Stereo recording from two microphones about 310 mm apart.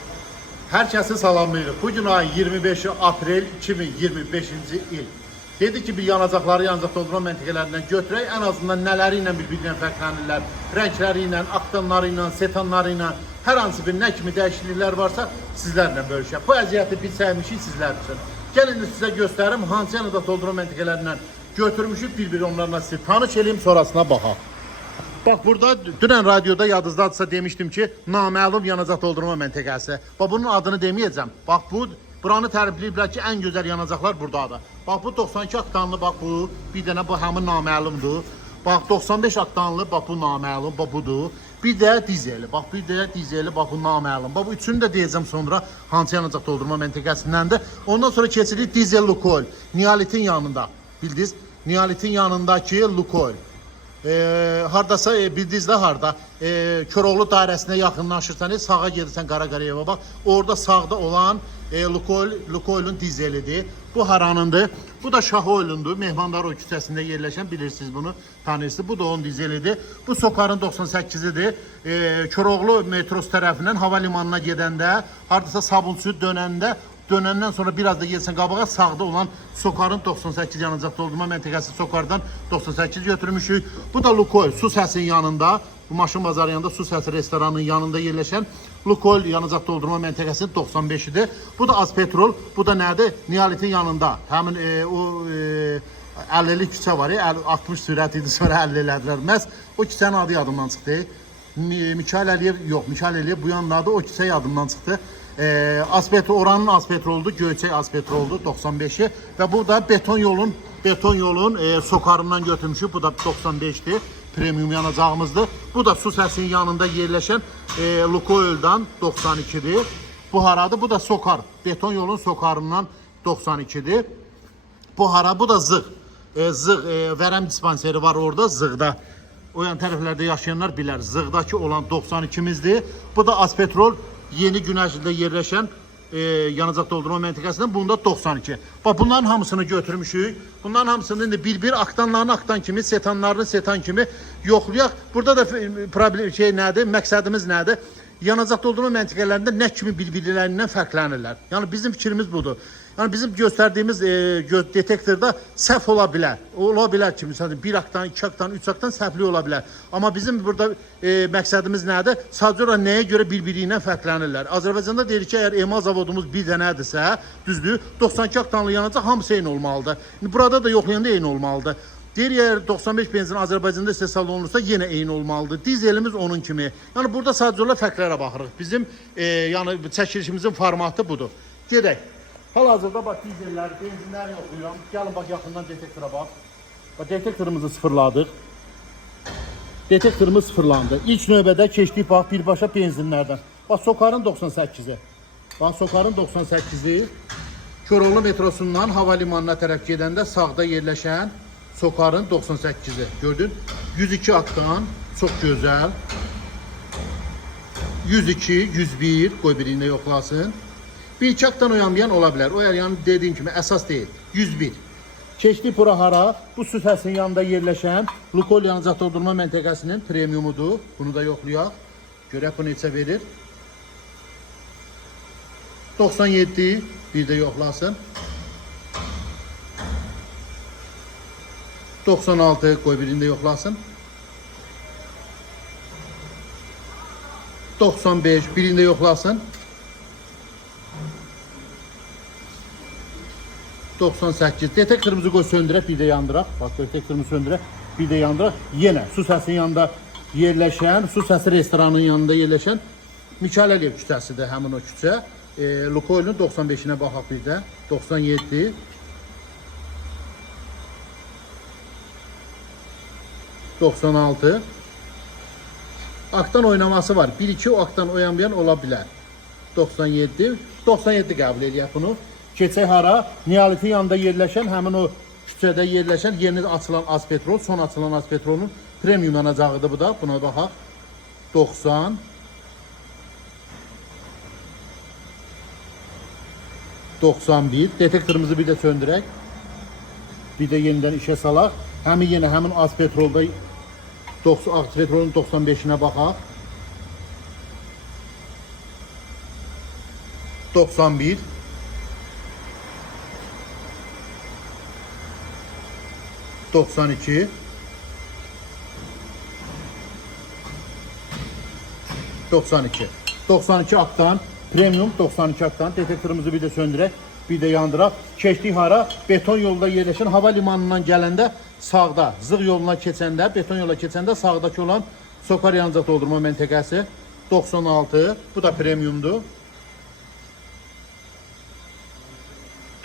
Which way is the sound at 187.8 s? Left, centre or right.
Centre.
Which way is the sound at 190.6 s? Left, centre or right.
Left.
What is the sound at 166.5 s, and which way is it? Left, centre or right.
A man's voice, centre.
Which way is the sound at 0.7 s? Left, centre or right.
Centre.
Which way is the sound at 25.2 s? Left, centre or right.
Right.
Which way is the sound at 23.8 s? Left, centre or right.
Centre.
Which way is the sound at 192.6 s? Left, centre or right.
Centre.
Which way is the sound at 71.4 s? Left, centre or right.
Centre.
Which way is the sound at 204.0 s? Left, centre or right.
Centre.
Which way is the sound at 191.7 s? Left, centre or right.
Left.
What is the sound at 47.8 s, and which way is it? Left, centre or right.
A man's voice, centre.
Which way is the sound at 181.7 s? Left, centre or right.
Centre.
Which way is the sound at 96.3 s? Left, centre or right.
Centre.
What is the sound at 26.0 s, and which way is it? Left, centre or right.
A man's voice, centre.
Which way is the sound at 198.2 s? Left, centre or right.
Centre.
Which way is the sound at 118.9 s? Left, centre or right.
Centre.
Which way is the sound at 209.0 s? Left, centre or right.
Left.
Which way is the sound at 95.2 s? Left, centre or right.
Centre.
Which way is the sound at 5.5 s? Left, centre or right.
Centre.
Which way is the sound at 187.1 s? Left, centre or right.
Centre.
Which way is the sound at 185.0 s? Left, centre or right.
Centre.